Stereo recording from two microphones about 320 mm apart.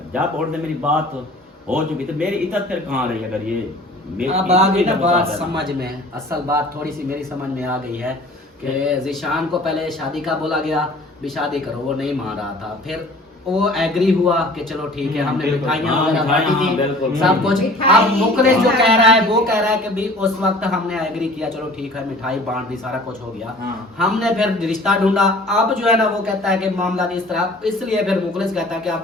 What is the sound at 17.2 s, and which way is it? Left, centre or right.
A man's voice, centre.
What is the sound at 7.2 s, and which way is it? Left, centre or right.
Speech, centre.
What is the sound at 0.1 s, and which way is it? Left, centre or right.
Speech, centre.